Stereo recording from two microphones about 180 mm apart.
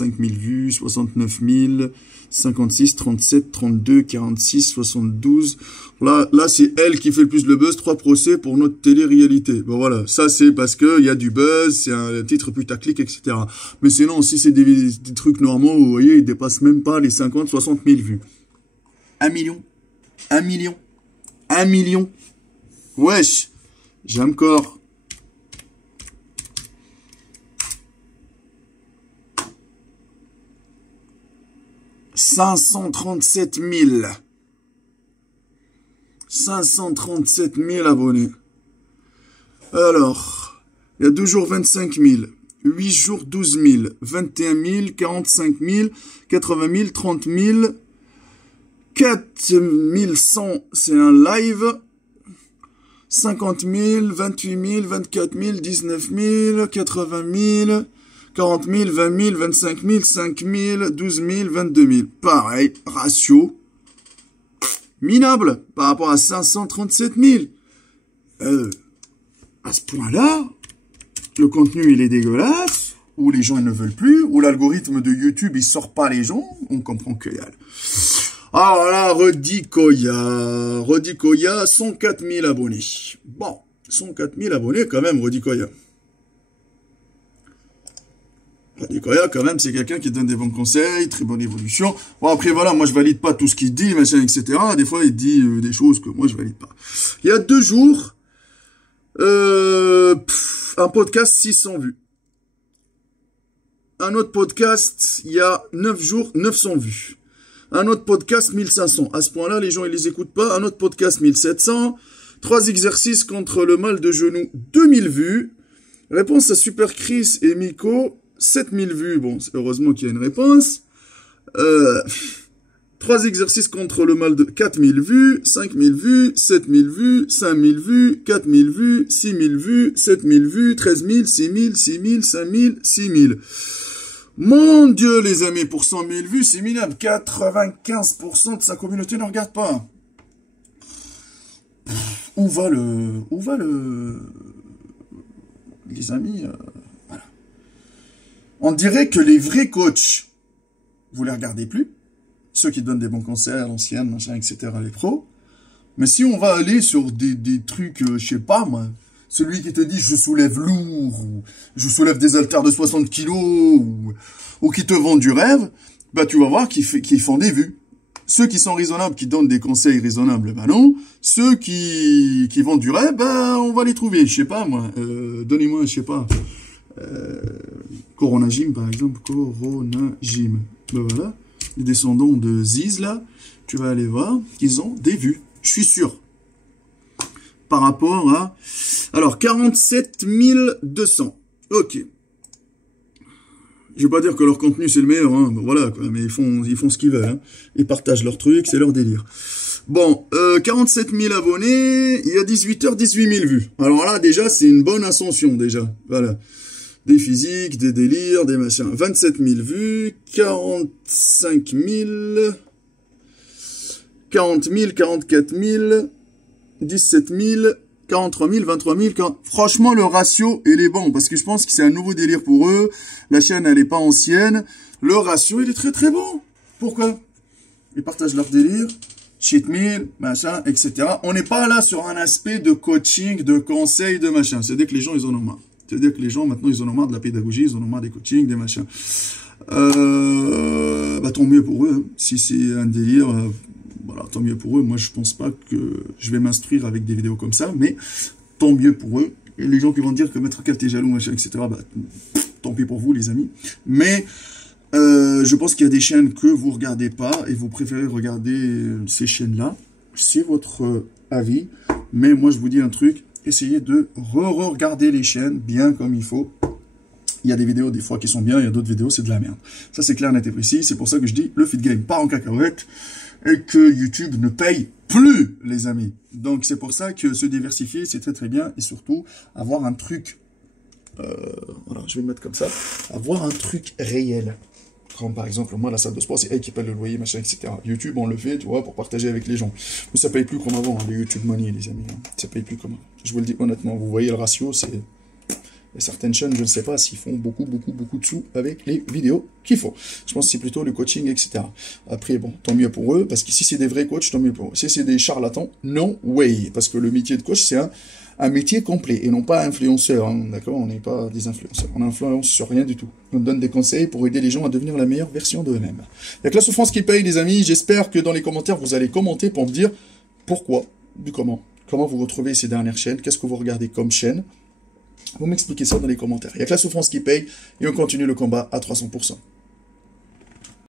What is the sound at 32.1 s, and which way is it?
A man's voice, centre (ahead or behind).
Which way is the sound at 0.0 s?
10° left (ahead or behind).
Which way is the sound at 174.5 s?
Centre (ahead or behind).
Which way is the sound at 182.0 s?
5° left (ahead or behind).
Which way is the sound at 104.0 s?
5° left (ahead or behind).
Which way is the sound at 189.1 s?
5° left (ahead or behind).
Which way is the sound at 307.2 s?
Centre (ahead or behind).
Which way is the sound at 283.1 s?
5° right (ahead or behind).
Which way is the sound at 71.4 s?
10° left (ahead or behind).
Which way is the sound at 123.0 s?
10° left (ahead or behind).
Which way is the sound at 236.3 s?
10° left (ahead or behind).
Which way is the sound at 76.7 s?
Centre (ahead or behind).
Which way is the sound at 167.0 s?
20° right (ahead or behind).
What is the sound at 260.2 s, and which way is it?
A man's voice, 15° left (ahead or behind).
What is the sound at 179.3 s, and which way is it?
Speech, 20° left (ahead or behind).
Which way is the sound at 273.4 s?
15° left (ahead or behind).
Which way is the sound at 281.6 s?
30° left (ahead or behind).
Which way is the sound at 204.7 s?
15° right (ahead or behind).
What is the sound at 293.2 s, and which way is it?
Speech, 5° right (ahead or behind).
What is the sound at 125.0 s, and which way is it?
Speech, 20° left (ahead or behind).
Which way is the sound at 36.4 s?
5° left (ahead or behind).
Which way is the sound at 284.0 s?
Centre (ahead or behind).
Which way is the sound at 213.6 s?
Centre (ahead or behind).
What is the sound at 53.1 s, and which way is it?
Speech, centre (ahead or behind).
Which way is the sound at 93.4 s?
Centre (ahead or behind).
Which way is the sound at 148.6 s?
5° left (ahead or behind).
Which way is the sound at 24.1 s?
10° left (ahead or behind).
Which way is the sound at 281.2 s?
55° left (ahead or behind).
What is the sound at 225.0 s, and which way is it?
A man's voice, centre (ahead or behind).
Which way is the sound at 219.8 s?
15° right (ahead or behind).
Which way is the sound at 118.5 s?
5° left (ahead or behind).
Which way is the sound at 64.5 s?
5° right (ahead or behind).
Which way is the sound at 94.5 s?
5° left (ahead or behind).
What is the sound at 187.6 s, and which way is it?
Speech, 5° left (ahead or behind).